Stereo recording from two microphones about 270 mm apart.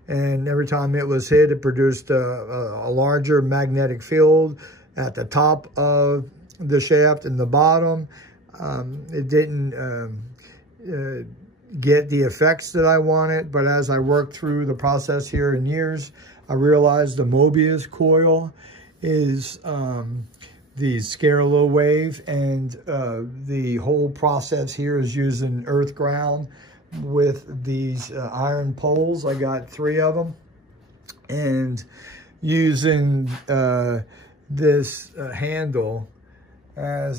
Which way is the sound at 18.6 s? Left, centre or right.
Right.